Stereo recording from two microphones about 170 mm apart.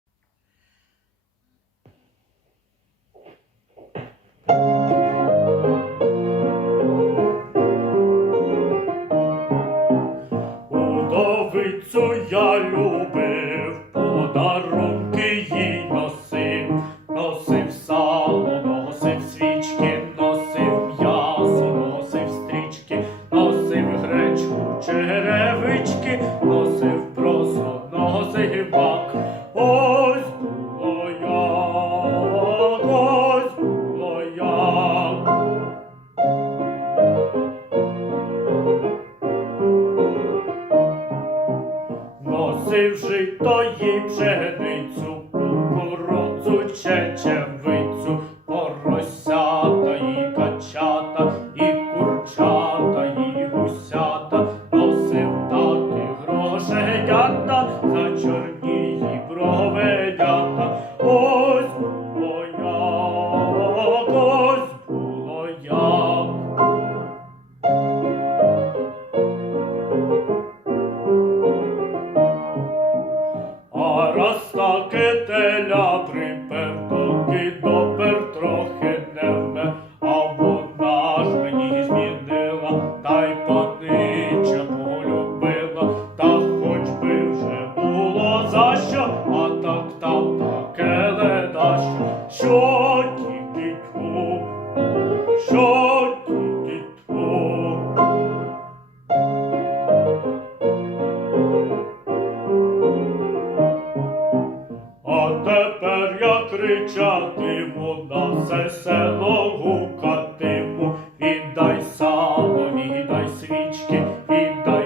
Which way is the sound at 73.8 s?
10° right (ahead or behind).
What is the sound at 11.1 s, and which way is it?
Music, 10° right (ahead or behind).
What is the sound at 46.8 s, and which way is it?
Music, 10° right (ahead or behind).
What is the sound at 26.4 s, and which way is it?
Music, 35° right (ahead or behind).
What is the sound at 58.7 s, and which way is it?
Music, 45° right (ahead or behind).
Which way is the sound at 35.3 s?
35° right (ahead or behind).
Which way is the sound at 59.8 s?
5° right (ahead or behind).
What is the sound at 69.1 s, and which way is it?
Music, 35° right (ahead or behind).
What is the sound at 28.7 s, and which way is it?
Music, 35° right (ahead or behind).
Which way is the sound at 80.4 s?
45° right (ahead or behind).